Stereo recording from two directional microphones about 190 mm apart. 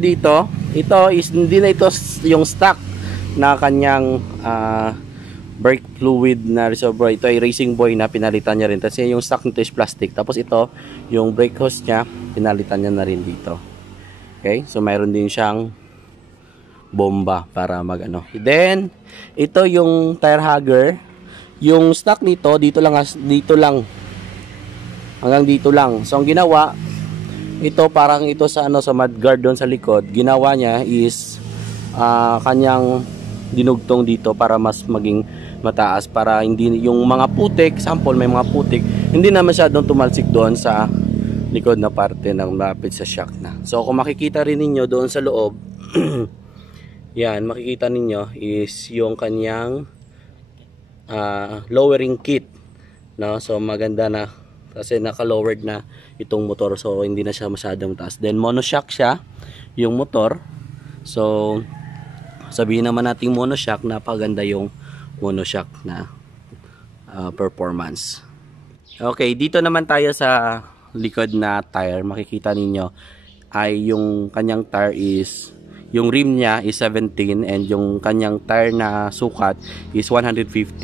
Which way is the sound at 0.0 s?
5° right (ahead or behind).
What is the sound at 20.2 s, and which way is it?
A man's voice, 15° right (ahead or behind).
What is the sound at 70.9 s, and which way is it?
Speech, centre (ahead or behind).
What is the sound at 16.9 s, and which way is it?
Speech, centre (ahead or behind).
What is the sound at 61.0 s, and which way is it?
Speech, centre (ahead or behind).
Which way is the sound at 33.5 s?
Centre (ahead or behind).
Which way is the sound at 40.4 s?
10° right (ahead or behind).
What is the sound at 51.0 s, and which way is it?
Speech, 5° left (ahead or behind).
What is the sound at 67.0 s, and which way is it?
Speech, 5° right (ahead or behind).